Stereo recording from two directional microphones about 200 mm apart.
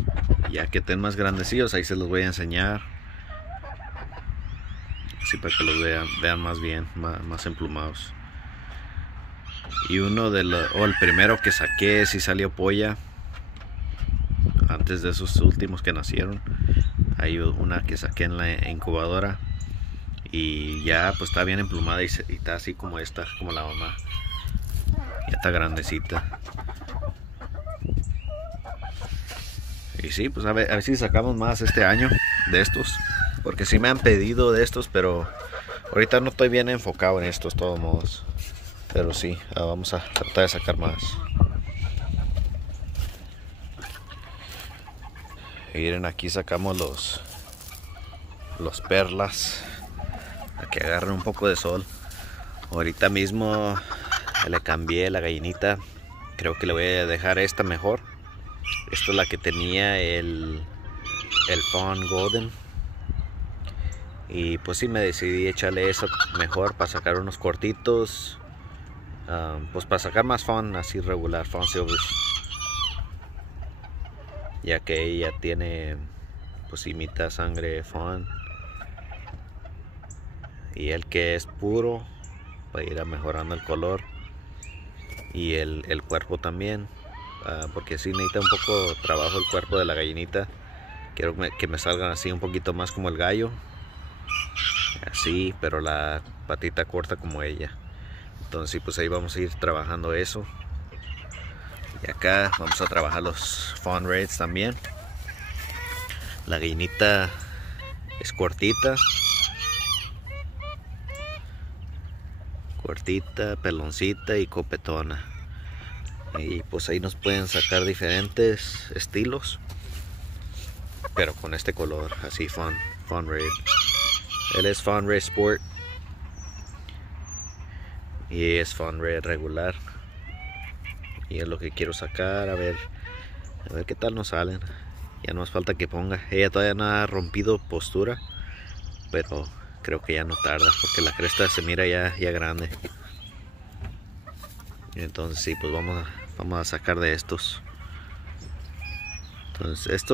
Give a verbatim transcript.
Ya que estén más grandecillos, ahí se los voy a enseñar. Así para que los vean, vean más bien, más, más emplumados. Y uno de los, o el primero que saqué, sí salió polla. Antes de esos últimos que nacieron. Hay una que saqué en la incubadora. Y ya pues está bien emplumada y, se, y está así como esta, como la mamá. Ya está grandecita. Y sí, pues a ver, a ver si sacamos más este año de estos. Porque sí me han pedido de estos, pero ahorita no estoy bien enfocado en estos de todos modos. Pero sí, vamos a tratar de sacar más. Miren, aquí sacamos los los perlas. A que agarren un poco de sol. Ahorita mismo le cambié la gallinita. Creo que le voy a dejar esta mejor. Esta es la que tenía el, el Fawn Golden. Y pues sí me decidí echarle esa mejor para sacar unos cortitos. Um, pues para sacar más Fawn así regular, Fawn Silvers. Ya que ella tiene pues imita sangre Fawn. Y el que es puro para ir mejorando el color. Y el, el cuerpo también. Uh, porque sí necesita un poco trabajo el cuerpo de la gallinita. Quiero que me, que me salgan así un poquito más como el gallo. Así, pero la patita corta como ella. Entonces pues ahí vamos a ir trabajando eso. Y acá vamos a trabajar los Fawn Reds también. La gallinita es cortita. Cortita, peloncita y copetona. Y pues ahí nos pueden sacar diferentes estilos, pero con este color así, Fawn, Fawn Red. Él es Fawn Red Sport y es Fawn Red regular. Y es lo que quiero sacar, a ver, a ver qué tal nos salen. Ya no nos falta que ponga. Ella todavía no ha rompido postura, pero creo que ya no tarda porque la cresta se mira ya, ya grande. Y entonces sí, pues vamos a, vamos a sacar de estos. Entonces estos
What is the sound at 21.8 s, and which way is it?
Speech, 5° left (ahead or behind).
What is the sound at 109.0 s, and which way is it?
Chicken, 50° left (ahead or behind).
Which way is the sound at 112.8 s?
Centre (ahead or behind).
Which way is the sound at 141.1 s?
5° left (ahead or behind).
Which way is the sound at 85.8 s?
10° right (ahead or behind).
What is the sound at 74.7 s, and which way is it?
Speech, 5° right (ahead or behind).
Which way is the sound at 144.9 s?
5° left (ahead or behind).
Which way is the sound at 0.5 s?
Centre (ahead or behind).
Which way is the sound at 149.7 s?
10° left (ahead or behind).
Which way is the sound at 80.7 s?
5° right (ahead or behind).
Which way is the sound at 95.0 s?
5° right (ahead or behind).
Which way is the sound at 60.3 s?
25° right (ahead or behind).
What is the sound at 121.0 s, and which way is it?
Speech, centre (ahead or behind).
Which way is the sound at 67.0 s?
10° right (ahead or behind).